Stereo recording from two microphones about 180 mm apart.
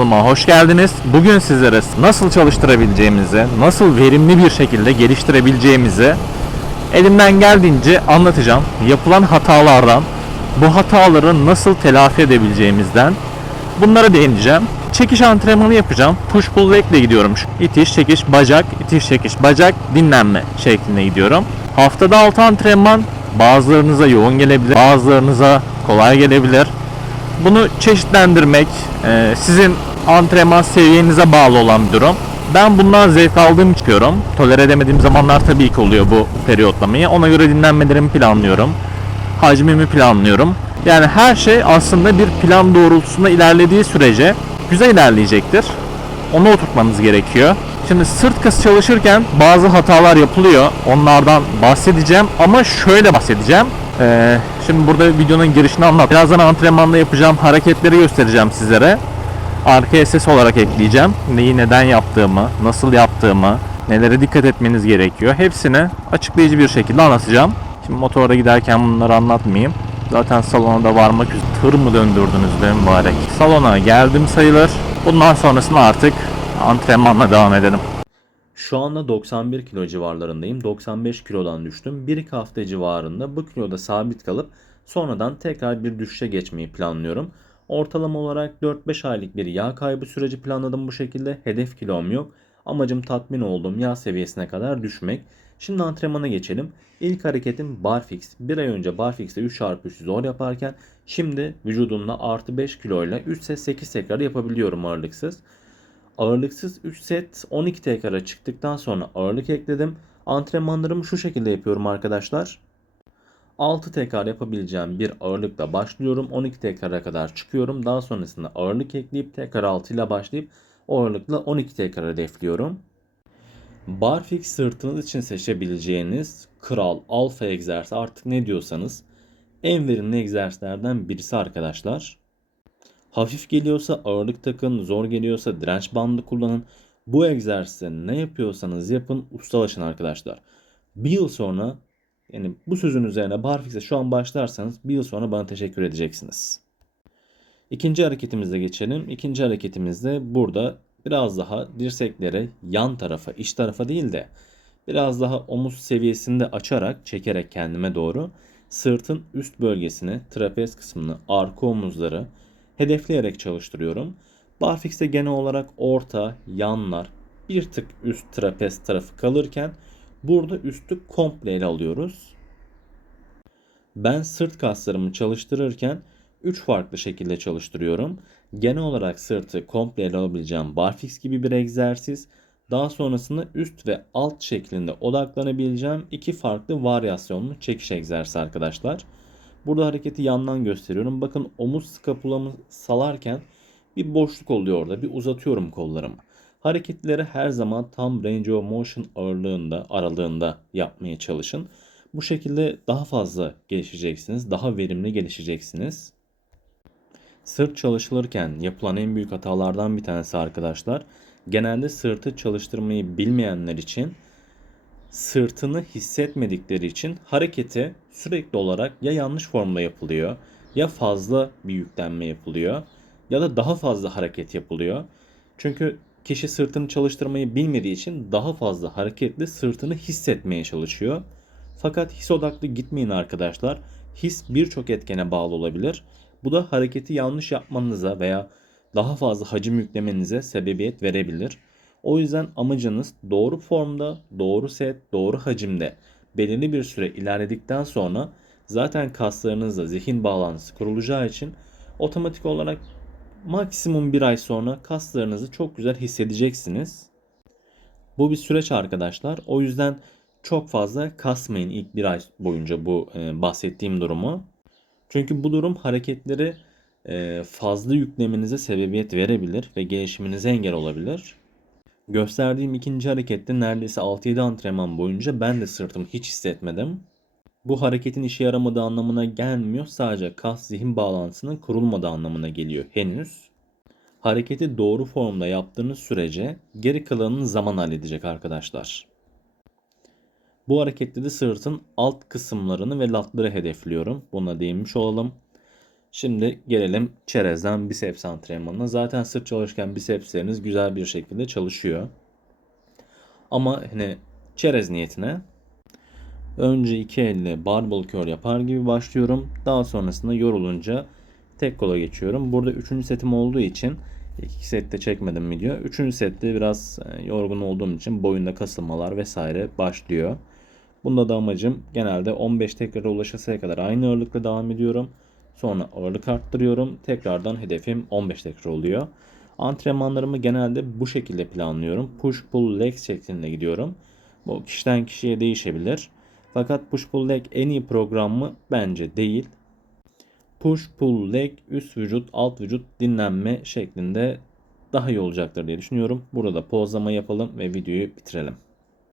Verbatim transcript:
Hoş geldiniz. Bugün sizlere nasıl çalıştırabileceğimizi, nasıl verimli bir şekilde geliştirebileceğimizi elimden geldiğince anlatacağım. Yapılan hatalardan, bu hataları nasıl telafi edebileceğimizden bunlara değineceğim. Çekiş antrenmanı yapacağım. Push pull leg ile gidiyorum. İtiş, çekiş, bacak, itiş, çekiş, bacak, dinlenme şeklinde gidiyorum. Haftada altı antrenman. Bazılarınıza yoğun gelebilir, bazılarınıza kolay gelebilir. Bunu çeşitlendirmek sizin antrenman seviyenize bağlı olan bir durum. Ben bundan zevk aldığım çıkıyorum. Tolere edemediğim zamanlar tabii ki oluyor bu periyotlamayı. Ona göre dinlenmelerimi planlıyorum. Hacmimi planlıyorum. Yani her şey aslında bir plan doğrultusunda ilerlediği sürece güzel ilerleyecektir. Onu oturtmanız gerekiyor. Şimdi sırt kası çalışırken bazı hatalar yapılıyor. Onlardan bahsedeceğim ama şöyle bahsedeceğim. Ee, şimdi burada videonun girişini anlat. Birazdan antrenmanda yapacağım hareketleri göstereceğim sizlere. Arkaya ses olarak ekleyeceğim. Neyi neden yaptığımı, nasıl yaptığımı, nelere dikkat etmeniz gerekiyor. Hepsini açıklayıcı bir şekilde anlatacağım. Şimdi motora giderken bunları anlatmayayım. Zaten salona da varmak üzere. Tır mı döndürdünüz be mübarek? Salona geldim sayılır. Bundan sonrasında artık antrenmanla devam edelim. Şu anda doksan bir kilo civarlarındayım. doksan beş kilodan düştüm. bir iki hafta civarında bu kiloda sabit kalıp sonradan tekrar bir düşüşe geçmeyi planlıyorum. Ortalama olarak dört beş aylık bir yağ kaybı süreci planladım bu şekilde. Hedef kilom yok. Amacım tatmin olduğum yağ seviyesine kadar düşmek. Şimdi antrenmana geçelim. İlk hareketim barfix. Bir ay önce barfix'te üç çarpı üç zor yaparken şimdi vücudumda artı beş kiloyla üç set sekiz tekrar yapabiliyorum ağırlıksız. Ağırlıksız üç set on iki tekrara çıktıktan sonra ağırlık ekledim. Antrenmanlarımı şu şekilde yapıyorum arkadaşlar. altı tekrar yapabileceğim bir ağırlıkla başlıyorum. on iki tekrara kadar çıkıyorum. Daha sonrasında ağırlık ekleyip tekrar altı ile başlayıp o ağırlıkla on iki tekrar hedefliyorum. Barfix sırtınız için seçebileceğiniz kral, alfa egzersizi artık ne diyorsanız en verimli egzersizlerden birisi arkadaşlar. Hafif geliyorsa ağırlık takın, zor geliyorsa direnç bandı kullanın. Bu egzersizi ne yapıyorsanız yapın, ustalaşın arkadaşlar. Bir yıl sonra, yani bu sözün üzerine barfix'e şu an başlarsanız bir yıl sonra bana teşekkür edeceksiniz. İkinci hareketimize geçelim. İkinci hareketimizde burada biraz daha dirsekleri yan tarafa, iç tarafa değil de biraz daha omuz seviyesinde açarak, çekerek kendime doğru sırtın üst bölgesini, trapez kısmını, arka omuzları hedefleyerek çalıştırıyorum. Barfix'te genel olarak orta, yanlar bir tık üst trapez tarafı kalırken burada üstü komple ele alıyoruz. Ben sırt kaslarımı çalıştırırken üç farklı şekilde çalıştırıyorum. Genel olarak sırtı komple ele alabileceğim barfix gibi bir egzersiz. Daha sonrasında üst ve alt şeklinde odaklanabileceğim iki farklı varyasyonlu çekiş egzersizi arkadaşlar. Burada hareketi yandan gösteriyorum. Bakın omuz skapulamı salarken bir boşluk oluyor orada. Bir uzatıyorum kollarımı. Hareketleri her zaman tam range of motion ağırlığında, aralığında yapmaya çalışın. Bu şekilde daha fazla gelişeceksiniz. Daha verimli gelişeceksiniz. Sırt çalışılırken yapılan en büyük hatalardan bir tanesi arkadaşlar. Genelde sırtı çalıştırmayı bilmeyenler için, sırtını hissetmedikleri için hareketi sürekli olarak ya yanlış formda yapılıyor, ya fazla bir yüklenme yapılıyor, ya da daha fazla hareket yapılıyor. Çünkü kişi sırtını çalıştırmayı bilmediği için daha fazla hareketle sırtını hissetmeye çalışıyor. Fakat his odaklı gitmeyin arkadaşlar. His birçok etkene bağlı olabilir. Bu da hareketi yanlış yapmanıza veya daha fazla hacim yüklemenize sebebiyet verebilir. O yüzden amacınız doğru formda, doğru set, doğru hacimde belirli bir süre ilerledikten sonra zaten kaslarınızla zihin bağlantısı kurulacağı için otomatik olarak maksimum bir ay sonra kaslarınızı çok güzel hissedeceksiniz. Bu bir süreç arkadaşlar. O yüzden çok fazla kasmayın ilk bir ay boyunca bu e, bahsettiğim durumu. Çünkü bu durum hareketleri e, fazla yüklemenize sebebiyet verebilir ve gelişiminize engel olabilir. Gösterdiğim ikinci harekette neredeyse altı yedi antrenman boyunca ben de sırtımı hiç hissetmedim. Bu hareketin işe yaramadığı anlamına gelmiyor. Sadece kas zihin bağlantısının kurulmadığı anlamına geliyor henüz. Hareketi doğru formda yaptığınız sürece geri kalanını zaman halledecek arkadaşlar. Bu harekette de sırtın alt kısımlarını ve latları hedefliyorum. Buna değinmiş olalım. Şimdi gelelim çerezden biceps antrenmanına. Zaten sırt çalışırken bicepsleriniz güzel bir şekilde çalışıyor. Ama hani çerez niyetine önce iki elle barbell curl yapar gibi başlıyorum. Daha sonrasında yorulunca tek kola geçiyorum. Burada üçüncü setim olduğu için iki sette çekmedim video. Üçüncü sette biraz yorgun olduğum için boyunda kasılmalar vesaire başlıyor. Bunda da amacım genelde on beş tekrara ulaşasıya kadar aynı ağırlıkla devam ediyorum. Sonra ağırlık arttırıyorum. Tekrardan hedefim on beş tekrar oluyor. Antrenmanlarımı genelde bu şekilde planlıyorum. Push pull leg şeklinde gidiyorum. Bu kişiden kişiye değişebilir. Fakat push pull leg en iyi program mı? Bence değil. Push pull leg üst vücut alt vücut dinlenme şeklinde daha iyi olacaktır diye düşünüyorum. Burada pozlama yapalım ve videoyu bitirelim.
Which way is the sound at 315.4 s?
25° right (ahead or behind).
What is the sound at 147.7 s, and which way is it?
Speech, 30° right (ahead or behind).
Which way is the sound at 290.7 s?
30° right (ahead or behind).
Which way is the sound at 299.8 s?
25° right (ahead or behind).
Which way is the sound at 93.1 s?
10° right (ahead or behind).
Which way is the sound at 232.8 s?
30° right (ahead or behind).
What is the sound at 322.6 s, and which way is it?
Speech, 50° left (ahead or behind).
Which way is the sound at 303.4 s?
25° right (ahead or behind).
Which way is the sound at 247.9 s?
30° right (ahead or behind).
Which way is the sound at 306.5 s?
25° right (ahead or behind).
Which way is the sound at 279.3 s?
30° right (ahead or behind).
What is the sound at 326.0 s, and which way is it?
Speech, 30° right (ahead or behind).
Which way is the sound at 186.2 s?
35° right (ahead or behind).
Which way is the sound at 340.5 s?
25° right (ahead or behind).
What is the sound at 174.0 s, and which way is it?
Speech, 30° right (ahead or behind).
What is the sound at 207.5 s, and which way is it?
Speech, 25° right (ahead or behind).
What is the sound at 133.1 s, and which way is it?
Speech, 30° right (ahead or behind).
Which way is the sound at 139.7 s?
30° right (ahead or behind).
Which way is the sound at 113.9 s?
15° right (ahead or behind).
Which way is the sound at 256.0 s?
30° right (ahead or behind).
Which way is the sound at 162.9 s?
30° right (ahead or behind).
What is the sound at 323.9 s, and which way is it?
Speech, 30° right (ahead or behind).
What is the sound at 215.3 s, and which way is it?
Speech, 30° right (ahead or behind).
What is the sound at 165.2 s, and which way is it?
Speech, 30° right (ahead or behind).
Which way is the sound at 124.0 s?
30° right (ahead or behind).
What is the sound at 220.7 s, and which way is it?
Speech, 30° right (ahead or behind).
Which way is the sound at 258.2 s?
30° right (ahead or behind).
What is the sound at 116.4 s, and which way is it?
Speech, 15° right (ahead or behind).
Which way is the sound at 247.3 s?
10° right (ahead or behind).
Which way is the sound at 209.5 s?
30° right (ahead or behind).